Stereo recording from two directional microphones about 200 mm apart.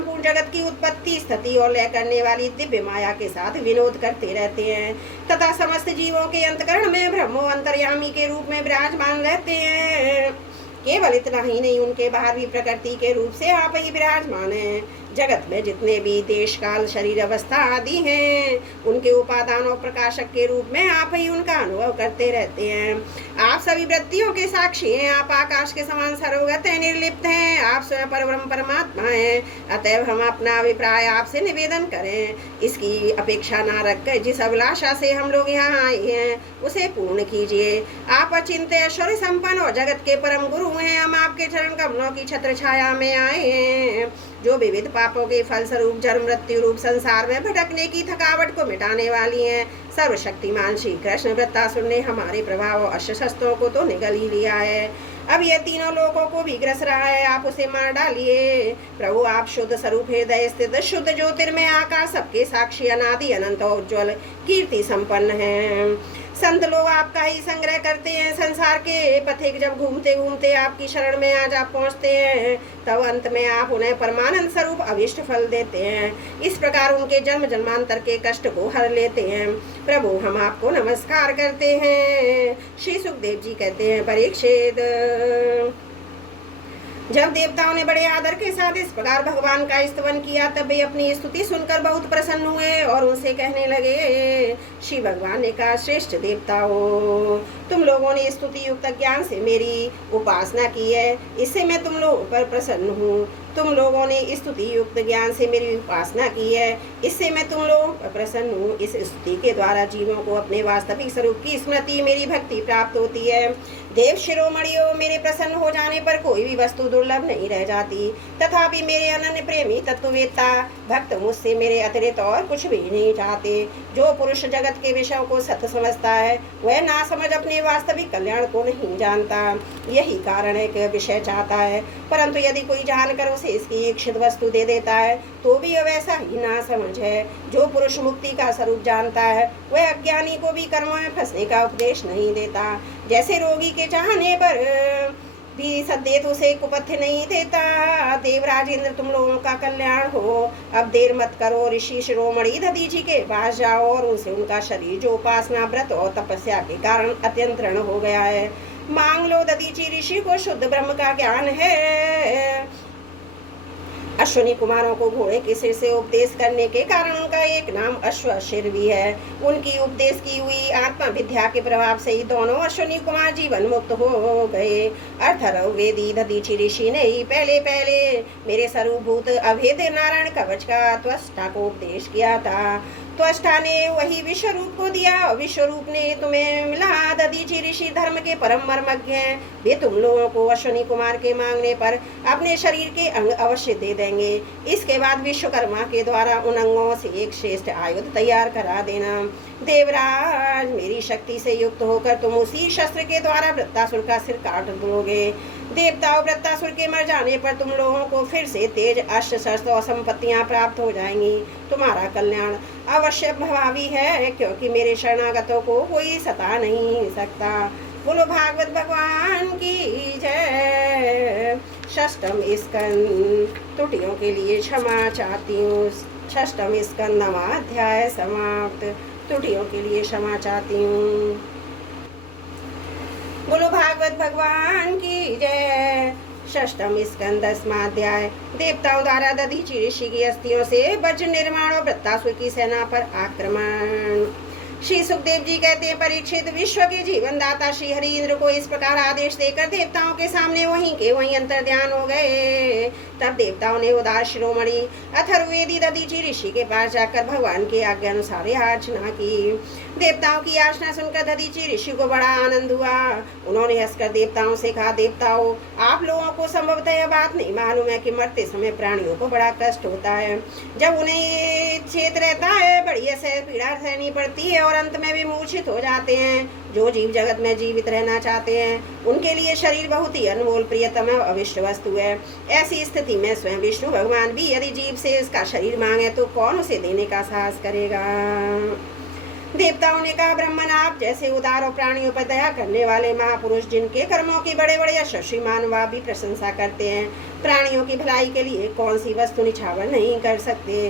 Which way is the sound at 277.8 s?
55° right (ahead or behind).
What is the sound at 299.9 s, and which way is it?
A woman's voice, 55° right (ahead or behind).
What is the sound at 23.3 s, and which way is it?
A woman's voice, 50° right (ahead or behind).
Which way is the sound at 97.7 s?
55° right (ahead or behind).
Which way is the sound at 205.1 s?
55° right (ahead or behind).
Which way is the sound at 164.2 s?
50° right (ahead or behind).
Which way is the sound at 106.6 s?
55° right (ahead or behind).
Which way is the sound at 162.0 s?
55° right (ahead or behind).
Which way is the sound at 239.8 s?
55° right (ahead or behind).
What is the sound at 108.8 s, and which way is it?
A woman's voice, 55° right (ahead or behind).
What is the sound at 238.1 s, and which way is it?
A woman's voice, 55° right (ahead or behind).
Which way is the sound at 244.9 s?
55° right (ahead or behind).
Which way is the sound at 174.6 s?
55° right (ahead or behind).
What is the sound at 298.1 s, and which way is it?
A woman's voice, 55° right (ahead or behind).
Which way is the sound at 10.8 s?
50° right (ahead or behind).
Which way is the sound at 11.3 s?
50° right (ahead or behind).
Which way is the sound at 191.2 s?
55° right (ahead or behind).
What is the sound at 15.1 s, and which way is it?
A woman's voice, 55° right (ahead or behind).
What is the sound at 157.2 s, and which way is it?
A woman's voice, 55° right (ahead or behind).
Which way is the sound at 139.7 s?
55° right (ahead or behind).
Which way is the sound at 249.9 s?
55° right (ahead or behind).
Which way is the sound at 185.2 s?
55° right (ahead or behind).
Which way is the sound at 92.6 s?
55° right (ahead or behind).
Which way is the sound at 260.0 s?
55° right (ahead or behind).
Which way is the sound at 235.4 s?
50° right (ahead or behind).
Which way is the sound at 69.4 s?
55° right (ahead or behind).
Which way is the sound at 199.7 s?
55° right (ahead or behind).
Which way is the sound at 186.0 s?
10° right (ahead or behind).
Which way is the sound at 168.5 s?
55° right (ahead or behind).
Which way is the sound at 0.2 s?
55° right (ahead or behind).